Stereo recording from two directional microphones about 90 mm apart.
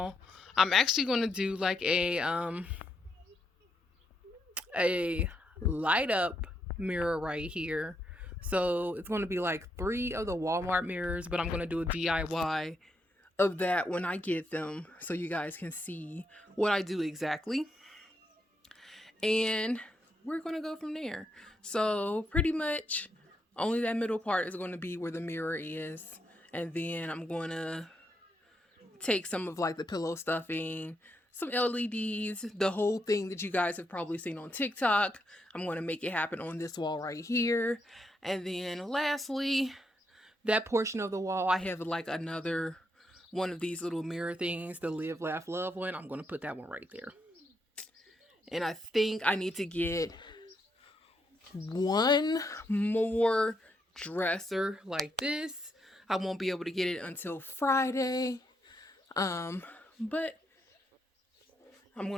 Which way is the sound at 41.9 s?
5° left (ahead or behind).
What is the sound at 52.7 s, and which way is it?
Speech, 20° left (ahead or behind).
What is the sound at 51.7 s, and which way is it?
Speech, 50° left (ahead or behind).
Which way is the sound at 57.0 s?
20° left (ahead or behind).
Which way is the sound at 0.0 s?
10° right (ahead or behind).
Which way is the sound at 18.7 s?
Centre (ahead or behind).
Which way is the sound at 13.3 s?
25° left (ahead or behind).